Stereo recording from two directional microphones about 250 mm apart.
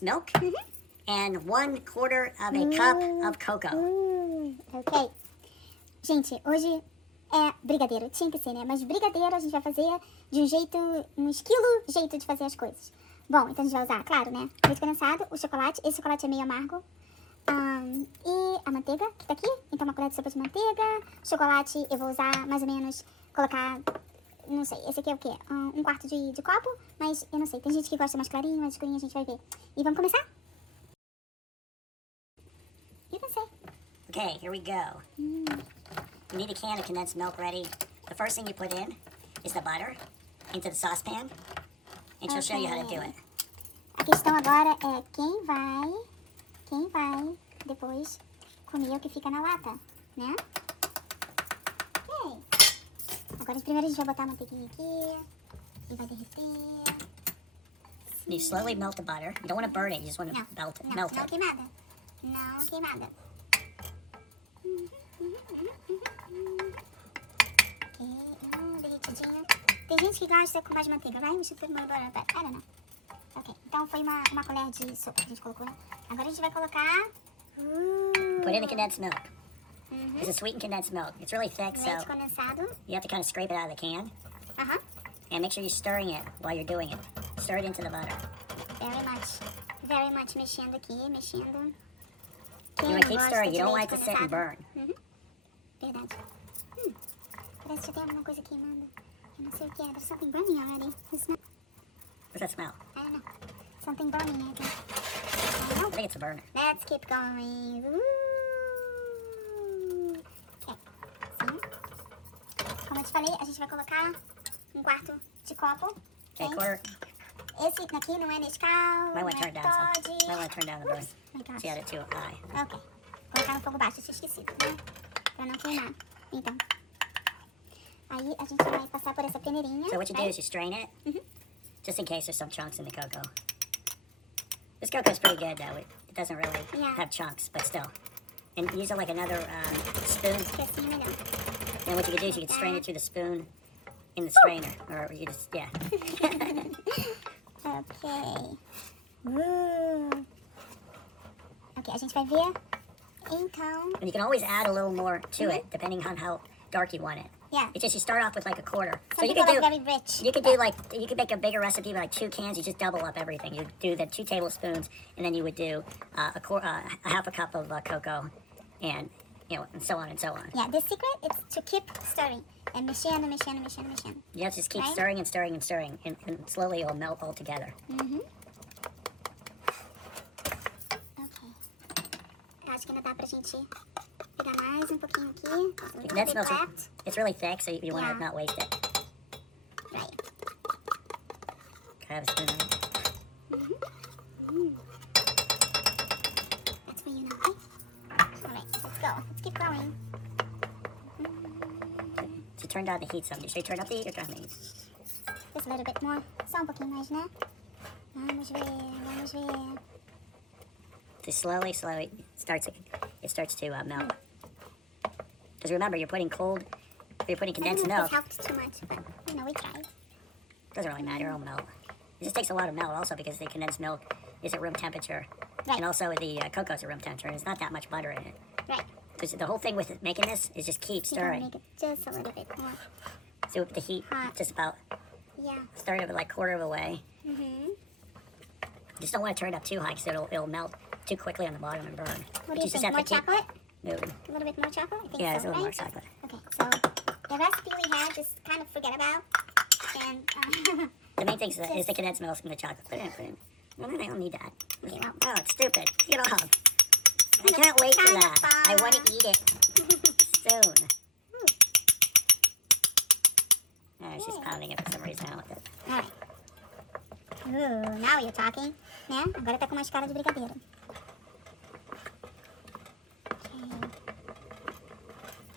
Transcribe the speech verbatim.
milk mm-hmm. and one quarter of a hum, cup of cocoa. Hum, ok. Gente, hoje é brigadeiro. Tinha que ser, né? Mas brigadeiro a gente vai fazer de um jeito, um esquilo jeito de fazer as coisas. Bom, então a gente vai usar, claro, né? Leite condensado, o chocolate. Esse chocolate é meio amargo. Um, e a manteiga, que tá aqui. Então uma colher de sopa de manteiga. Chocolate eu vou usar mais ou menos, colocar, não sei, esse aqui é o quê? Um, um quarto de, de copo. Mas eu não sei, tem gente que gosta mais clarinho, mais escurinho, a gente vai ver. E vamos começar? You can say. Okay, here we go. Mm. You need a can of condensed milk ready. The first thing you put in is the butter into the saucepan. And she'll okay. show you how to do it. A questão agora é quem vai, quem vai depois comer o que fica na lata, né? Ok. Agora primeiro a gente vai botar a manteiguinha aqui e vai derreter. You slowly melt the butter. You don't want to burn it, you just want to não, melt it. Não, melt não it. queimada. Não queimada. Ok, hum, derretidinho. Tem gente que gosta com mais manteiga, vai? We should put more butter, but I don't know. Ok, então foi uma, uma colher de sopa que a gente colocou. Agora a gente vai colocar... Uh, put in the condensed milk. Mm-hmm. This is sweetened condensed milk. It's really thick, Leite so condensado. You have to kind of scrape it out of the can. Uh-huh. And make sure you're stirring it while you're doing it. Stir it into the butter. Very much. Very much mexendo aqui, mexendo. Quem you want to keep stirring. You don't want it to sit and burn. Mm-hmm. Verdade. Hum, parece que já tem alguma coisa queimando. Eu não sei o que é. There's something burning already. What's that smell? I don't know. Something burning, I think. I don't know. I think it's a burner. Let's keep going. Ooh. Ok. Sim. Como eu te falei, a gente vai colocar um quarto de copo. Okay, quarter. Esse aqui não é Nescau, não é Todd. Might want to turn down the burn. She had it too high. Ok. Colocar no fogo baixo, eu tinha esquecido, né? Pra não queimar. Então. Aí a gente vai passar por essa peneirinha. So what you do is you strain it. Mm-hmm. Just in case there's some chunks in the cocoa. This cocoa is pretty good though. It, it doesn't really yeah. have chunks, but still. And use it like another um, spoon. And what you can do is you can strain it through the spoon in the strainer. Or you just, yeah. Ok. Uh. Ok, a gente vai ver. Então. And you can always add a little more to mm-hmm. it, depending on how dark you want it. Yeah. It's just you start off with like a quarter. Some so you can do very rich. You could do like you could make a bigger recipe with like two cans. You just double up everything. You do the two tablespoons, and then you would do uh, a, qu- uh, a half a cup of uh, cocoa, and you know, and so on and so on. Yeah. The secret is to keep stirring and mexendo, mexendo, mexendo, mexendo. You have to just keep right? stirring and stirring and stirring, and, and slowly it'll melt all together. Mm-hmm. Okay. Acho que ainda dá pra gente pegar mais um pouquinho aqui. That smells. It's really thick, so you, you want to yeah. not waste it. Right. Can I have a spoon? Mm-hmm. Mm. That's for you now, right? All right, let's go. Let's keep going. Mm-hmm. So turn down the heat some. Should you turn up the heat or turn down the heat? Just a little bit more. Só um pouquinho mais, né? Vamos ver, vamos ver. So slowly, slowly, it starts. It starts to uh, melt. Because remember, you're putting cold, you're putting condensed milk. It helped too much, but you know, we tried. Doesn't really matter, it'll melt. It just takes a lot of melt also because the condensed milk is at room temperature. Right. And also the uh, cocoa is at room temperature, and there's not that much butter in it. Right. Because the whole thing with making this is just keep stirring. You gotta make it just a little bit more. So with the heat, hot. Just about. Yeah. Start it like quarter of a way. Mm-hmm. Just don't want to turn it up too high because it'll, it'll melt too quickly on the bottom and burn. What do you, you think, more chocolate? Moving. A little bit more chocolate? I think yeah, so, a little right? more chocolate. Okay, so the recipe we had, just kind of forget about. And um, the main thing is, is the condensed milk and the chocolate. Put it in, put it in. Well, I don't need that. You know, oh, it's stupid. Get off. I can't wait for that. Fun. I want to eat it soon. Oh, she's yeah. pounding it for some reason. I don't like it. All right. Ooh, now you're talking. Né? Agora tá com mais cara de brigadeiro.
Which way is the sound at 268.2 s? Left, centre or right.
Centre.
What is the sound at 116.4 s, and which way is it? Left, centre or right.
Clink, centre.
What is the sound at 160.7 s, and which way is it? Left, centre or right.
Speech, centre.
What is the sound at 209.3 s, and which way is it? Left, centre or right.
Speech, centre.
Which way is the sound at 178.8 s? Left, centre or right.
Centre.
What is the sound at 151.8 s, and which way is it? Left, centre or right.
A child's voice, centre.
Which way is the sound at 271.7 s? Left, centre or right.
Centre.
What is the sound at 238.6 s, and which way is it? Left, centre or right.
Speech, centre.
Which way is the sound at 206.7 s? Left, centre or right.
Centre.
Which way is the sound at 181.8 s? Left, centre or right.
Centre.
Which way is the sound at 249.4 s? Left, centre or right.
Centre.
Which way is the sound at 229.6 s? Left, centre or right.
Centre.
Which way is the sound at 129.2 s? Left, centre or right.
Centre.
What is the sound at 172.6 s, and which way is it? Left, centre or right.
Speech, centre.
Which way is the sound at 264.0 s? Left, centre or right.
Centre.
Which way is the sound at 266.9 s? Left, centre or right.
Centre.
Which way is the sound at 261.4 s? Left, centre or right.
Centre.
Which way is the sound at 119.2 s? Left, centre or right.
Centre.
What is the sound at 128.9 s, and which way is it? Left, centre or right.
Speech, centre.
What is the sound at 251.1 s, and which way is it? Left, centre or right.
Speech, centre.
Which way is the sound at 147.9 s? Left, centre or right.
Centre.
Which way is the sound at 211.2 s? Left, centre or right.
Centre.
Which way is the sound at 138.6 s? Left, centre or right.
Centre.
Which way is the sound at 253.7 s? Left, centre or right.
Centre.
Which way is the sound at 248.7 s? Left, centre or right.
Left.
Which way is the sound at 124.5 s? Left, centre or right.
Centre.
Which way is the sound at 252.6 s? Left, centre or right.
Centre.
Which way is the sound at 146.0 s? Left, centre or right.
Centre.